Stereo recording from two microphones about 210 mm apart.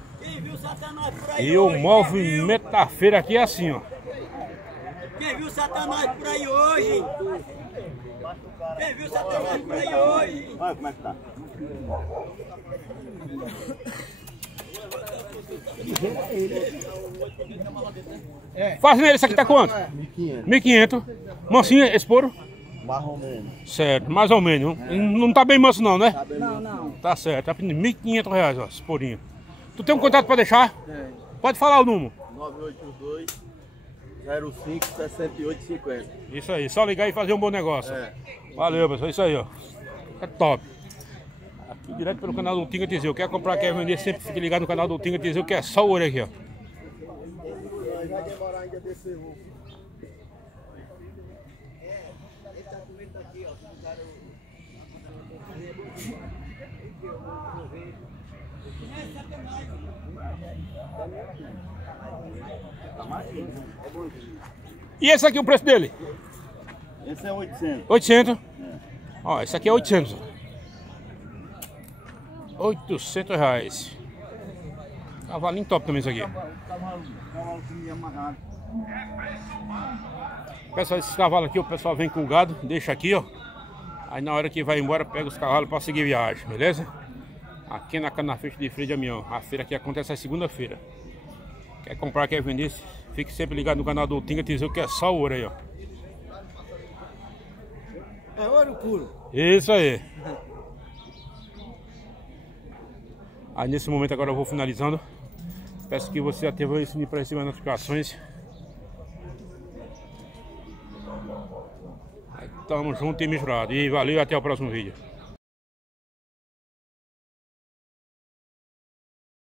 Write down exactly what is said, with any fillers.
Quem viu Satanás por aí E hoje? O movimento da feira aqui é assim, ó. Quem viu Satanás por aí hoje? Quem viu Satanás por aí hoje? Olha como é que tá. É. Fazendeiro, esse aqui tá quanto? mil e quinhentos. Mansinho esse poro? Mais ou menos. Certo, mais ou menos. É. Não tá bem manso não, né? Tá bem não, não. Tá certo, tá pedindo mil e quinhentos reais, ó, esse porinho. Tu tem um contato pra deixar? É. Pode falar o número. nove oito dois, zero cinco, sessenta e oito cinquenta. Isso aí, só ligar e fazer um bom negócio. É. Valeu, pessoal, isso aí, ó. É top. Aqui direto pelo canal do Tinga Teseu. Quer comprar, quer vender, sempre fique ligado no canal do Tinga Teseu, que é só o olho aqui, ó. Vai demorar ainda descer o... E esse aqui, o preço dele? Esse é oitocentos. oitocentos? É. Ó, esse aqui é oitocentos. oitocentos reais. Cavalinho top também isso aqui. Pessoal, esses cavalos aqui, o pessoal vem com o gado, deixa aqui, ó. Aí na hora que vai embora, pega os cavalos para seguir viagem, beleza? Aqui na Canafeixe de Freio de Amião. A feira aqui acontece a segunda-feira. Quer comprar, quer vender, fique sempre ligado no canal do Tinga Teseu, que é só o ouro aí, ó. É ouro puro. Isso aí. Aí nesse momento agora eu vou finalizando. Peço que você ative o sininho para receber as notificações. Aí, tamo junto e misturado. E valeu, até o próximo vídeo.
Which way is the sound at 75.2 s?
Centre (ahead or behind).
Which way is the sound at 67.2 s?
20° left (ahead or behind).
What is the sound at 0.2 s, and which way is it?
Speech, 30° right (ahead or behind).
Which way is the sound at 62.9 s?
10° right (ahead or behind).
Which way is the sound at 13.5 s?
25° left (ahead or behind).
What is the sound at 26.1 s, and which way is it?
Speech, 30° right (ahead or behind).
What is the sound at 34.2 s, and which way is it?
A man's voice, 5° right (ahead or behind).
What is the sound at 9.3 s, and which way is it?
Speech, centre (ahead or behind).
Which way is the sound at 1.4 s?
15° right (ahead or behind).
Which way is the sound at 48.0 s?
40° left (ahead or behind).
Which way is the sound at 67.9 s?
Centre (ahead or behind).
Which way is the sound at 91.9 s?
Centre (ahead or behind).